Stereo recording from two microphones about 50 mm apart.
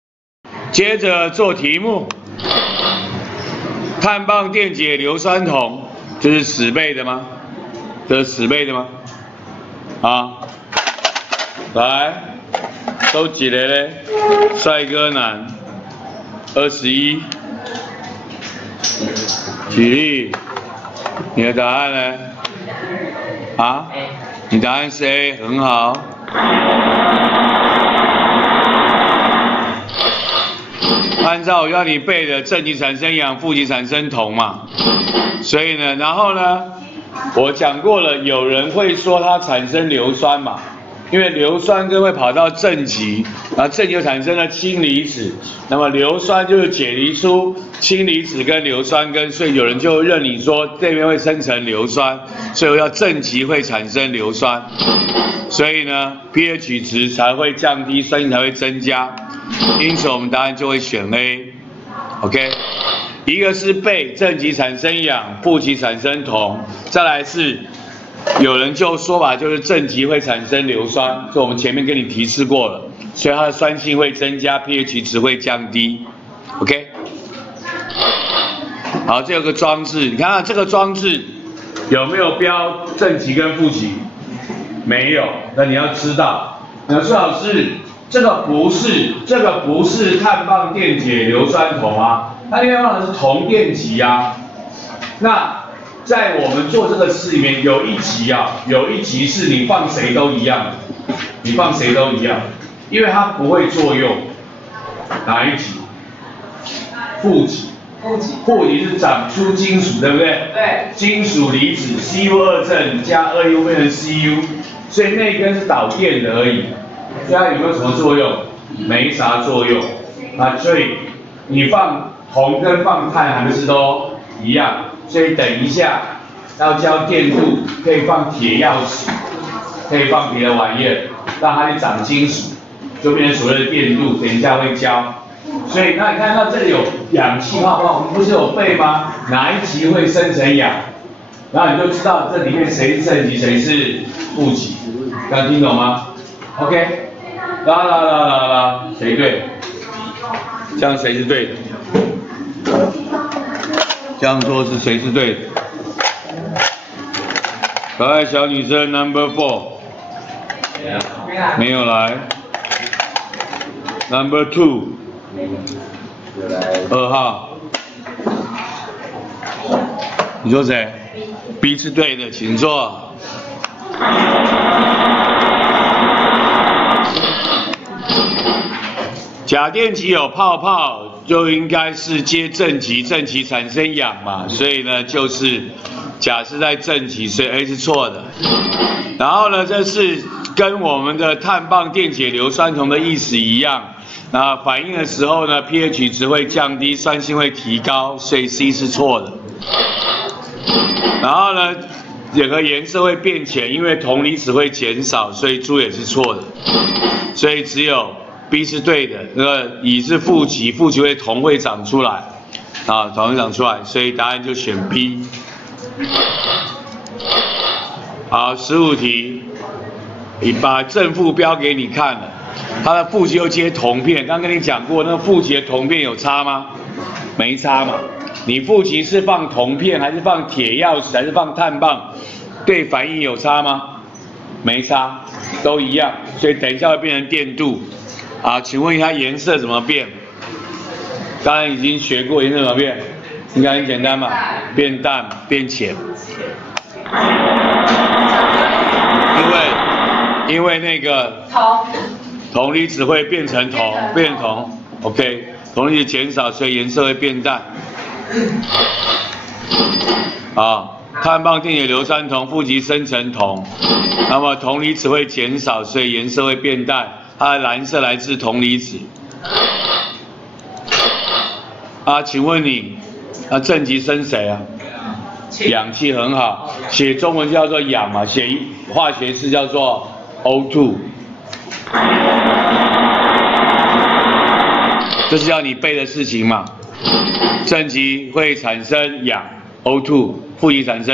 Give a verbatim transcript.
接着做题目，碳棒电解硫酸铜，这是十倍的吗？这是十倍的吗？啊，来，都几个嘞？帅哥男，二十一。举例，你的答案呢？啊，你答案是 A， 很好。按照我要你背的，正极产生氧，负极产生铜嘛。所以呢，然后呢，我讲过了，有人会说它产生硫酸嘛，因为硫酸根会跑到正极，然后正极就产生了氢离子，那么硫酸就是解离出氢离子跟硫酸根，所以有人就认你说这边会生成硫酸，所以我要正极会产生硫酸，所以呢 pH 值才会降低，酸性才会增加，因此我们答案就会选 A。OK， 一个是背正极产生氧，负极产生铜，再来是有人就说法就是正极会产生硫酸，这我们前面跟你提示过了，所以它的酸性会增加 ，pH 值会降低。OK， 好，这有个装置，你看看这个装置有没有标正极跟负极？没有，那你要知道，那苏老师，这个不是这个不是碳棒电解硫酸铜啊，它另外放的是铜电极啊。那在我们做这个式里面有一级啊，有一级是你放谁都一样，你放谁都一样，因为它不会作用。哪一级？负极。负极。负极是长出金属，对不对？对。金属离子 C U 二正加二 U 变成 C U， 所以那一根是导电的而已。所以它有没有什么作用？没啥作用。啊，所以你放铜跟放碳还不是都一样？所以等一下要教电镀，可以放铁钥匙，可以放别的玩意儿，让它去长金属，就变成所谓的电镀。等一下会教。所以那你看到这里有氧气泡泡，我们不是有背吗？哪一级会生成氧？然后你就知道这里面谁是正极，谁是负极。刚听懂吗 ？OK， 啦啦啦啦啦，谁对？这样谁是对的？这样说是谁是对的？可爱小女生 number four 没有来 ，number two 二号，你说谁 ？B 是对的，请坐。假电极有泡泡。就应该是接正极，正极产生氧嘛，所以呢就是甲是在正极，所以 A 是错的。然后呢，这是跟我们的碳棒电解硫酸铜的意思一样，那反应的时候呢 ，pH 值会降低，酸性会提高，所以 C 是错的。然后呢，两个颜色会变浅，因为铜离子会减少，所以猪也是错的。所以只有 B 是对的，那个乙是负极，负极会铜会长出来，啊，铜会长出来，所以答案就选 B。好，十五题，你把正负标给你看了，它的负极又接铜片，刚跟你讲过，那个负极的铜片有差吗？没差嘛。你负极是放铜片，还是放铁钥匙，还是放碳棒？对反应有差吗？没差，都一样，所以等一下会变成电镀。啊，请问一下颜色怎么变？刚才已经学过颜色怎么变，应该很简单嘛，变淡、变浅。因为因为那个铜铜离子会变成铜，变铜 ，OK， 铜离子减少，所以颜色会变淡。啊，碳棒电解硫酸铜，负极生成铜，那么铜离子会减少，所以颜色会变淡。它的蓝色来自铜离子。啊，请问你，那正极生谁啊？氧气很好，写中文叫做氧嘛，写化学式叫做 O 二。这是要你背的事情嘛。正极会产生氧 O 二，负极产生。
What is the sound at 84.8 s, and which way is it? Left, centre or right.
Speech, left.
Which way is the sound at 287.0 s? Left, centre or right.
Centre.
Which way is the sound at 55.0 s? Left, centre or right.
Centre.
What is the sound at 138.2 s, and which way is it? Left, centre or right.
Mantra, centre.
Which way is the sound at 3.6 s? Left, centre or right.
Centre.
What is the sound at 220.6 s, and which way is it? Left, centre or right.
A man's voice, centre.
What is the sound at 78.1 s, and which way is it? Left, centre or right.
A man's voice, centre.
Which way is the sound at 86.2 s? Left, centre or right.
Left.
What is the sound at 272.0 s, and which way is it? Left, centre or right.
A man's voice, centre.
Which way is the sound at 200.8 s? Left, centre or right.
Centre.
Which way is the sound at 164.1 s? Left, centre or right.
Left.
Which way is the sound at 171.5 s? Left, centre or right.
Left.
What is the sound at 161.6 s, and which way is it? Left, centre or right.
Dishes, left.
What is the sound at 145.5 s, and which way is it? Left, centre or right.
Mantra, centre.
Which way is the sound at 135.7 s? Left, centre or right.
Centre.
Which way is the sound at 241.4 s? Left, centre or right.
Left.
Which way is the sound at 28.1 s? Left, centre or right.
Centre.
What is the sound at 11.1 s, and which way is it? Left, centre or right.
Pigeon, centre.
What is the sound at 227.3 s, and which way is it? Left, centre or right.
A man's voice, left.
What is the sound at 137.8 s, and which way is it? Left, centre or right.
A man's voice, centre.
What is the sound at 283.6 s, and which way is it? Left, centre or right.
Vehicle, centre.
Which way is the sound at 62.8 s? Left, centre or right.
Centre.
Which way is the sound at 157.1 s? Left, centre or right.
Left.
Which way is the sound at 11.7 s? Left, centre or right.
Left.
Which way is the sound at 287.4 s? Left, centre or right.
Centre.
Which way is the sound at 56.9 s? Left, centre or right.
Left.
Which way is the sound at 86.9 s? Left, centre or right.
Centre.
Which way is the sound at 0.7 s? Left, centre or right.
Centre.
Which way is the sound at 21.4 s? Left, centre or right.
Left.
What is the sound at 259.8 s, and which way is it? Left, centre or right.
A man's voice, centre.